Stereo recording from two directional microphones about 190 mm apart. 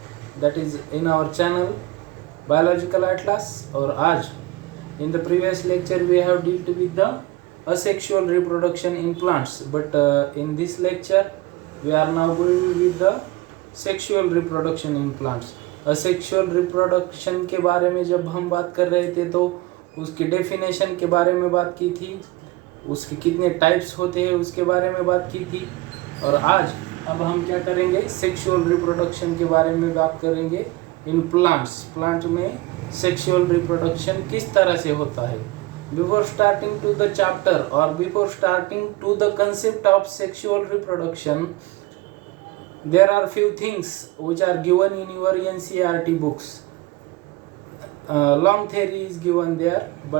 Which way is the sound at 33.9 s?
10° left (ahead or behind).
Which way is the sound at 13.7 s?
10° left (ahead or behind).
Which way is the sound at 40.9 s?
20° left (ahead or behind).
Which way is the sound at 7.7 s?
15° left (ahead or behind).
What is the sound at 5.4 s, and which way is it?
Speech, 10° left (ahead or behind).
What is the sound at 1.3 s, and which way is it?
Speech, 10° left (ahead or behind).